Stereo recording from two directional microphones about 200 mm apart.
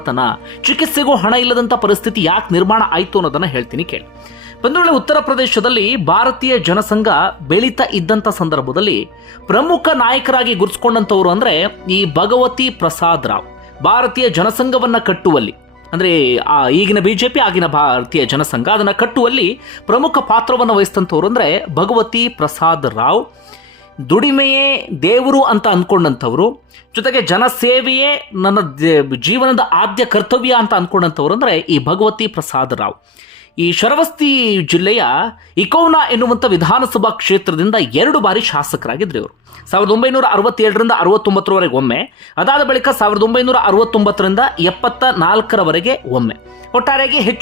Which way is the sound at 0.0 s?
20° left (ahead or behind).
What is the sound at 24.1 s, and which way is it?
A man's voice, 20° left (ahead or behind).